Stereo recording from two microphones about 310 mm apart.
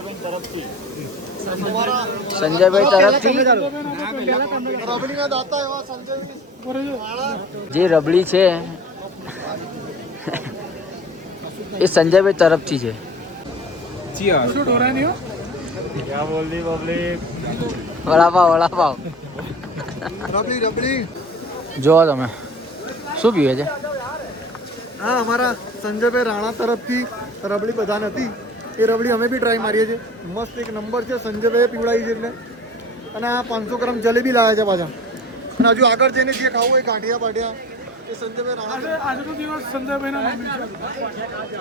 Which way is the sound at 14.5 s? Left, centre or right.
Right.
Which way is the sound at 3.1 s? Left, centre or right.
Right.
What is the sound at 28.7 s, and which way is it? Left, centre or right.
A man's voice, centre.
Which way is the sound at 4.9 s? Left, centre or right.
Centre.